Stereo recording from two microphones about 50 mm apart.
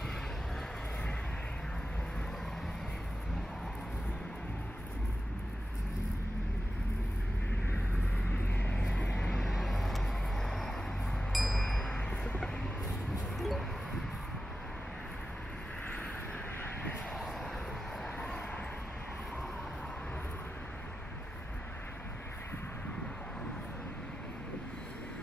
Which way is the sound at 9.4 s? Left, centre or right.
Centre.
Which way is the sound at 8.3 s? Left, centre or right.
Left.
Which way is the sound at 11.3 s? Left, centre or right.
Centre.